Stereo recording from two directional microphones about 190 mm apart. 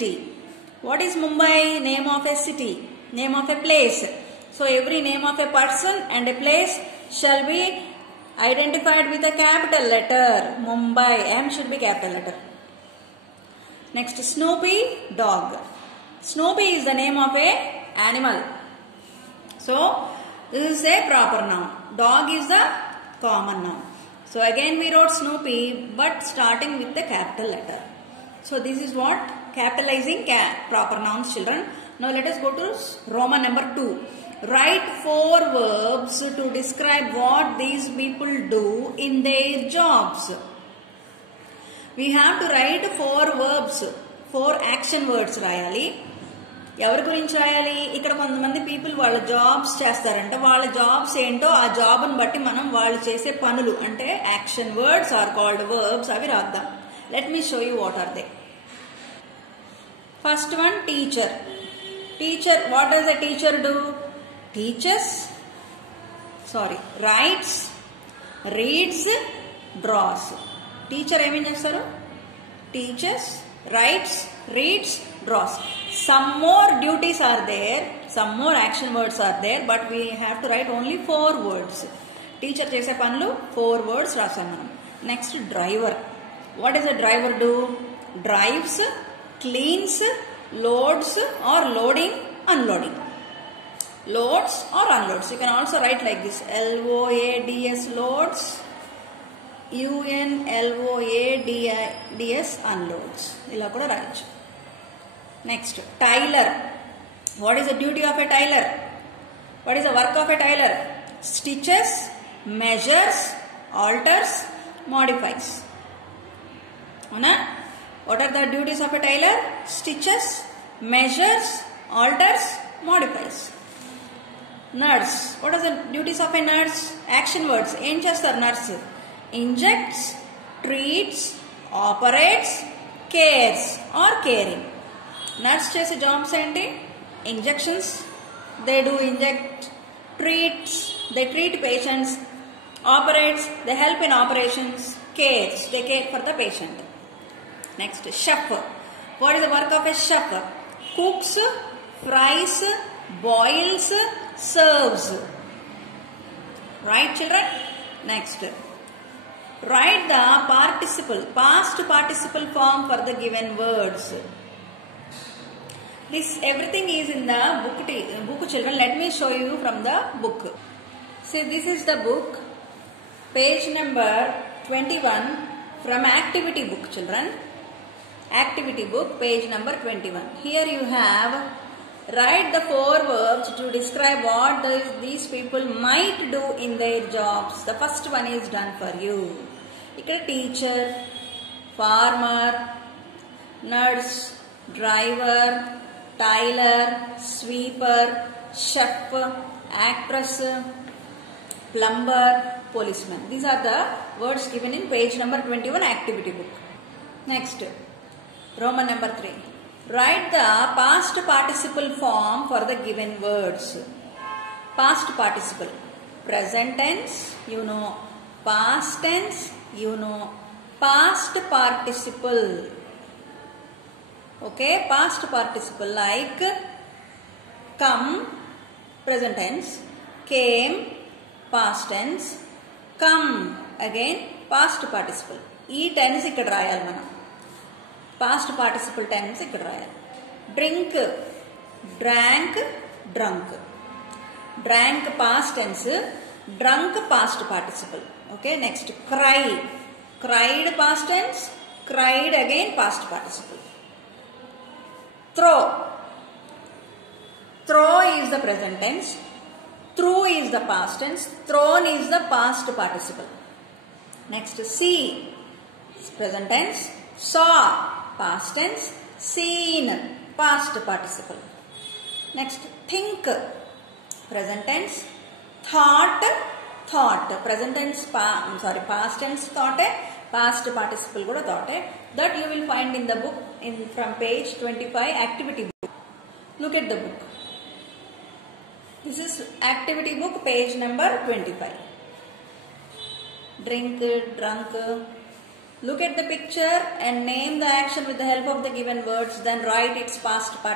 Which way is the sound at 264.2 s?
30° left (ahead or behind).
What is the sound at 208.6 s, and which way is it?
A woman's voice, 30° left (ahead or behind).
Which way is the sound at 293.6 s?
30° left (ahead or behind).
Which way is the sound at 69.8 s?
35° left (ahead or behind).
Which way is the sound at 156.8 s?
40° left (ahead or behind).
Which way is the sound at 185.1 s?
30° left (ahead or behind).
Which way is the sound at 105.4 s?
40° left (ahead or behind).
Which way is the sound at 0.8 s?
35° left (ahead or behind).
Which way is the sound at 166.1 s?
35° left (ahead or behind).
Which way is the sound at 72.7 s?
35° left (ahead or behind).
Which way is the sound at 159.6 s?
40° left (ahead or behind).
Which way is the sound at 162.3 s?
35° left (ahead or behind).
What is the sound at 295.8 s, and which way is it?
A woman's voice, 30° left (ahead or behind).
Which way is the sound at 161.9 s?
35° left (ahead or behind).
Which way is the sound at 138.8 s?
35° left (ahead or behind).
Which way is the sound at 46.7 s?
35° left (ahead or behind).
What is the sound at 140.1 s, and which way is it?
A woman's voice, 35° left (ahead or behind).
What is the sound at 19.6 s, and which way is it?
A woman's voice, 40° left (ahead or behind).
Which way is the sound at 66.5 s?
35° left (ahead or behind).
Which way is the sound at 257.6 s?
20° left (ahead or behind).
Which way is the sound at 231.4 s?
30° left (ahead or behind).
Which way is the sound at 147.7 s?
40° left (ahead or behind).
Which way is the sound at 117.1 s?
35° left (ahead or behind).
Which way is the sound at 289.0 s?
30° left (ahead or behind).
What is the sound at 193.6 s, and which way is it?
A woman's voice, 30° left (ahead or behind).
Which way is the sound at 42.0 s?
40° left (ahead or behind).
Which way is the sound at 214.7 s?
30° left (ahead or behind).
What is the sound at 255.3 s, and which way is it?
A woman's voice, 30° left (ahead or behind).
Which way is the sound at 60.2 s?
35° left (ahead or behind).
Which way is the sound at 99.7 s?
40° left (ahead or behind).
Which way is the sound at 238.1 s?
30° left (ahead or behind).